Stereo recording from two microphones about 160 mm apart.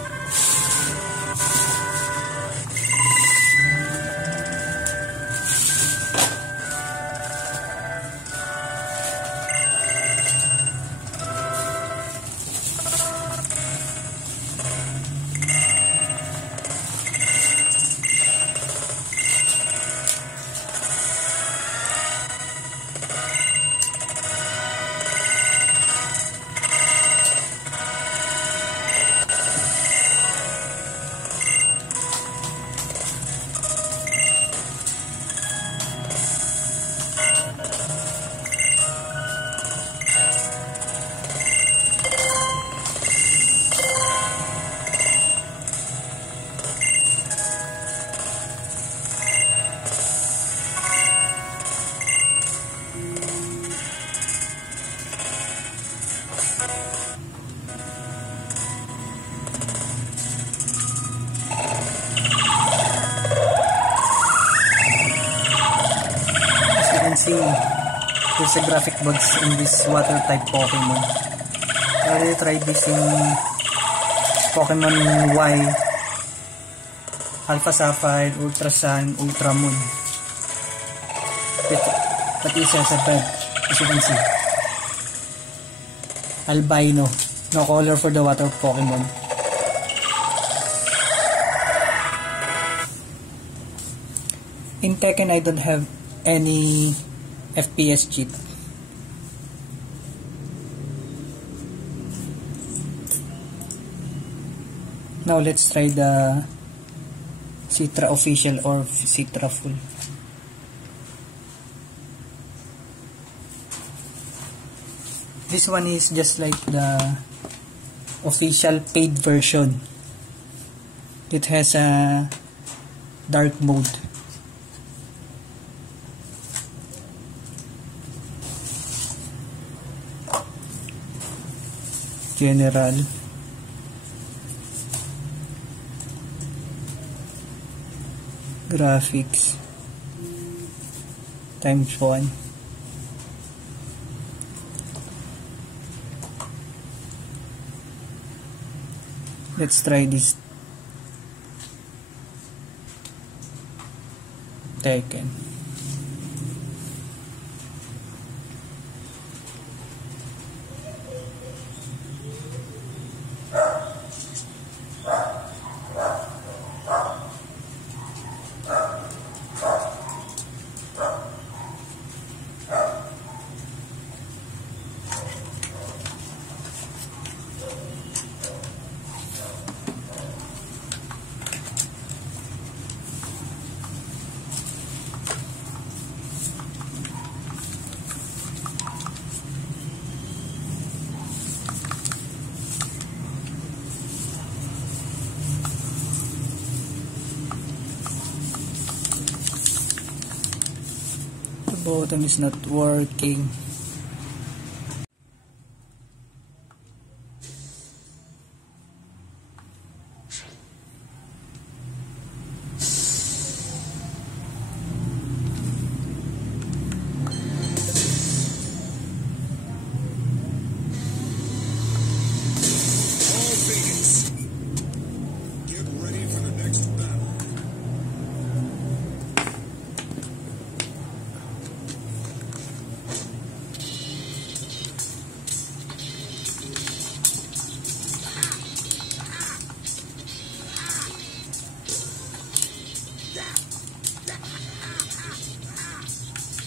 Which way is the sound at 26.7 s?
5° left (ahead or behind).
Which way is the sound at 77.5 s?
15° right (ahead or behind).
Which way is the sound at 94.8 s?
35° right (ahead or behind).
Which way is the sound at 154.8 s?
35° right (ahead or behind).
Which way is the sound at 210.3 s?
Centre (ahead or behind).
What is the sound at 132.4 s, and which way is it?
Speech, 45° right (ahead or behind).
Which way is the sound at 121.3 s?
40° right (ahead or behind).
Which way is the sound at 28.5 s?
5° left (ahead or behind).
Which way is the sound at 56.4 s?
Centre (ahead or behind).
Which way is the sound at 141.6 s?
45° right (ahead or behind).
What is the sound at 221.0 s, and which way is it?
Vehicle, centre (ahead or behind).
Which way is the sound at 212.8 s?
Centre (ahead or behind).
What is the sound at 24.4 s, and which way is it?
Telephone bell ringing, centre (ahead or behind).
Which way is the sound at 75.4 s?
15° right (ahead or behind).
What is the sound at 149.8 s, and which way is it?
Speech, 45° right (ahead or behind).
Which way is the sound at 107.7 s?
45° right (ahead or behind).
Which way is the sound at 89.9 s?
Centre (ahead or behind).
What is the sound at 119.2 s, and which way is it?
Speech, 40° right (ahead or behind).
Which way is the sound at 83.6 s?
5° left (ahead or behind).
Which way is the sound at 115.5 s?
15° right (ahead or behind).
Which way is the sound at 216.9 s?
5° right (ahead or behind).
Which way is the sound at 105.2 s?
35° right (ahead or behind).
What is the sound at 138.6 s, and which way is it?
Speech, 45° right (ahead or behind).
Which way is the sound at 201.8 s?
40° right (ahead or behind).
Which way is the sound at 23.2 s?
5° left (ahead or behind).